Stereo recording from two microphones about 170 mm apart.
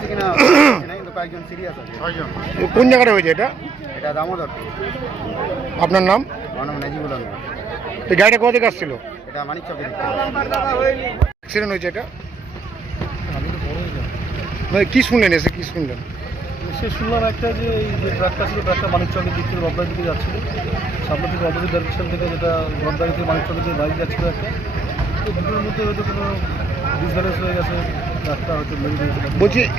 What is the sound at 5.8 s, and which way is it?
Speech, 5° right (ahead or behind).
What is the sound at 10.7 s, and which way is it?
Speech, 20° left (ahead or behind).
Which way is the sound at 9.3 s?
40° left (ahead or behind).